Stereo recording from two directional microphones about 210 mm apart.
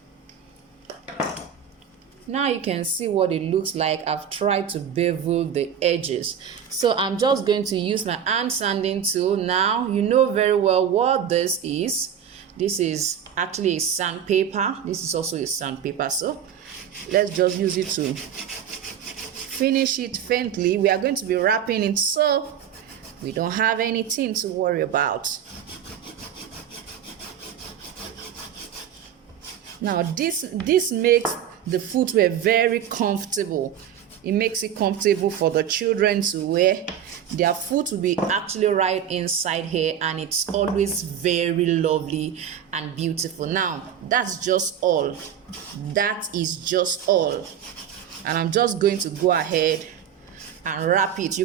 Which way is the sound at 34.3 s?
45° right (ahead or behind).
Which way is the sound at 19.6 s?
45° right (ahead or behind).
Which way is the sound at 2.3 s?
30° right (ahead or behind).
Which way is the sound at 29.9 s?
45° right (ahead or behind).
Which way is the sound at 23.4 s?
40° right (ahead or behind).